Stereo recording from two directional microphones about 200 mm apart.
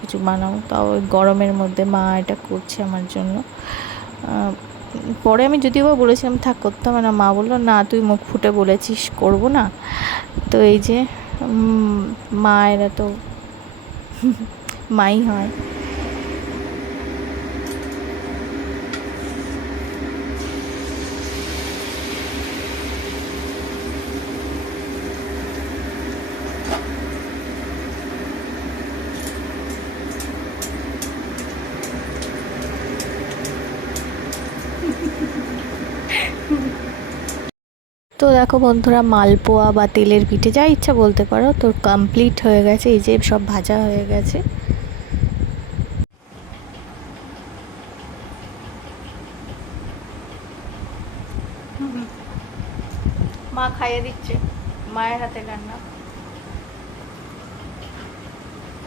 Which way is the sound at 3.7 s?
45° right (ahead or behind).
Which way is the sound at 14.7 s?
50° right (ahead or behind).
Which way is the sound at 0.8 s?
45° right (ahead or behind).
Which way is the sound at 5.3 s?
45° right (ahead or behind).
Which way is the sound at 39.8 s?
55° right (ahead or behind).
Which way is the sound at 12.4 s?
50° right (ahead or behind).